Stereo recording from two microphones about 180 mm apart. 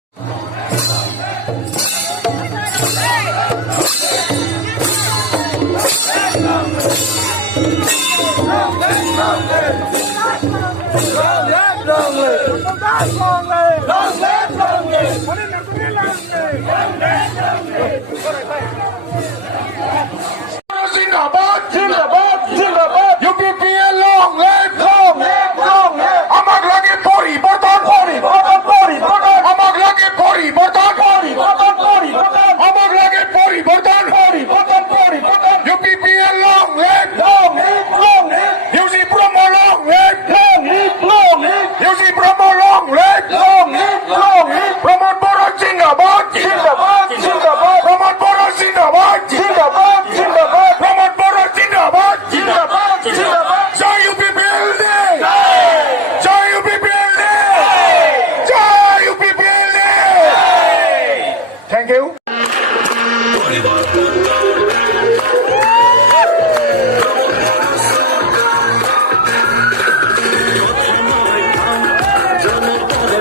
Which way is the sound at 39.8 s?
50° right (ahead or behind).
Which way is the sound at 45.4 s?
Centre (ahead or behind).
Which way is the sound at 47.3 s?
10° right (ahead or behind).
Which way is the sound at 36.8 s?
40° right (ahead or behind).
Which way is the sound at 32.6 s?
55° right (ahead or behind).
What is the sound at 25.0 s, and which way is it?
Crowd, 20° right (ahead or behind).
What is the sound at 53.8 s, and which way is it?
Music, 10° right (ahead or behind).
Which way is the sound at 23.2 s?
30° right (ahead or behind).